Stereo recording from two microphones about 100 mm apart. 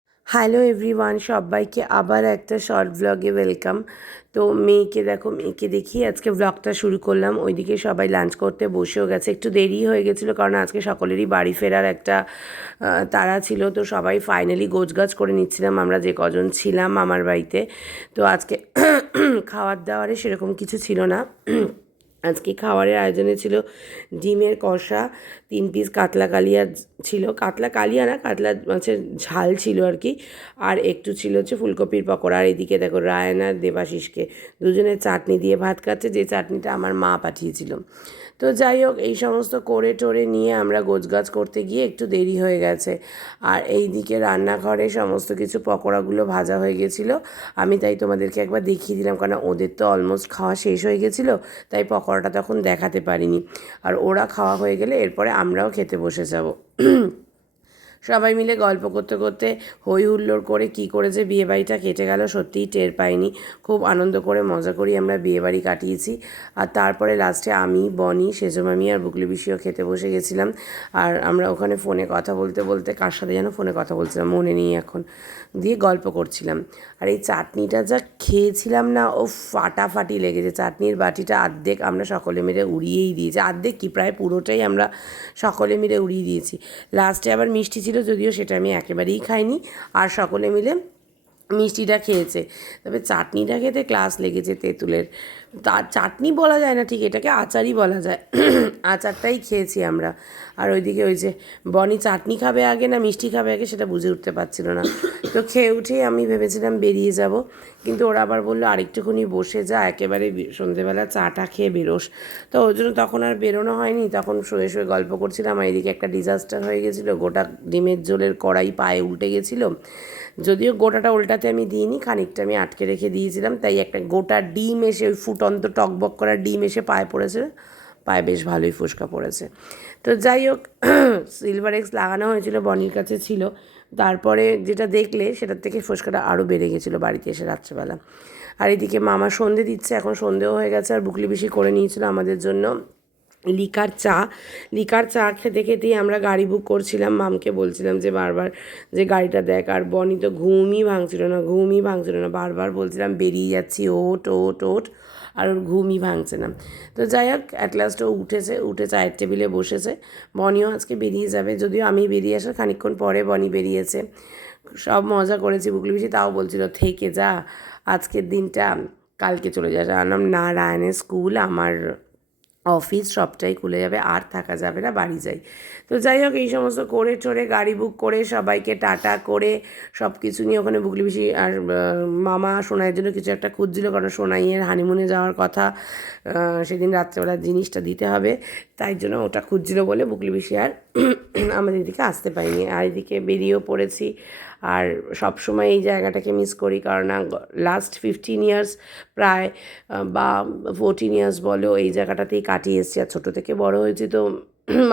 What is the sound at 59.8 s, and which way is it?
Speech, 35° right (ahead or behind).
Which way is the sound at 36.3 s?
25° right (ahead or behind).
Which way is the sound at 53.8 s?
30° right (ahead or behind).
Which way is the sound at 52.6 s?
60° right (ahead or behind).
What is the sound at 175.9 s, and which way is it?
Speech, 25° right (ahead or behind).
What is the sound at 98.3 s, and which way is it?
Speech, 35° right (ahead or behind).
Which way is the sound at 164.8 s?
50° right (ahead or behind).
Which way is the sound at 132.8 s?
75° right (ahead or behind).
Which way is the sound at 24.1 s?
20° right (ahead or behind).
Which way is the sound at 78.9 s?
35° right (ahead or behind).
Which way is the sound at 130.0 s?
30° right (ahead or behind).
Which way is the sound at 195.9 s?
40° right (ahead or behind).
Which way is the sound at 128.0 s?
45° right (ahead or behind).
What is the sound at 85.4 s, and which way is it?
Speech, 35° right (ahead or behind).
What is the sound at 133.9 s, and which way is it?
Speech, 90° right.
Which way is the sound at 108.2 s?
45° right (ahead or behind).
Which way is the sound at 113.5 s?
40° right (ahead or behind).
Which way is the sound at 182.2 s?
35° right (ahead or behind).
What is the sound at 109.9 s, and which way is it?
Speech, 75° right (ahead or behind).